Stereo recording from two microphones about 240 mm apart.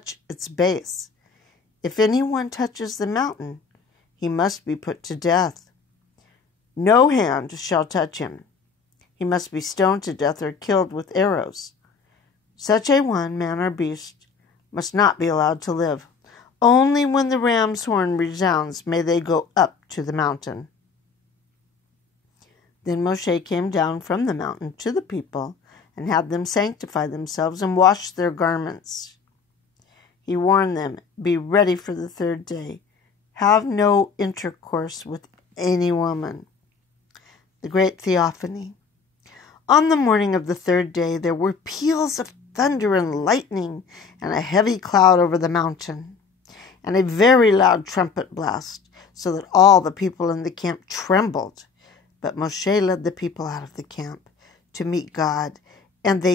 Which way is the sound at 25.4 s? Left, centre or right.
Centre.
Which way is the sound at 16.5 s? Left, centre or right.
Centre.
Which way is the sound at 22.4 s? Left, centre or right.
Centre.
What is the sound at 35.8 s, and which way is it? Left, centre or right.
Speech, centre.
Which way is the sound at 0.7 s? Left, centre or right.
Centre.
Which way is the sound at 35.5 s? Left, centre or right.
Centre.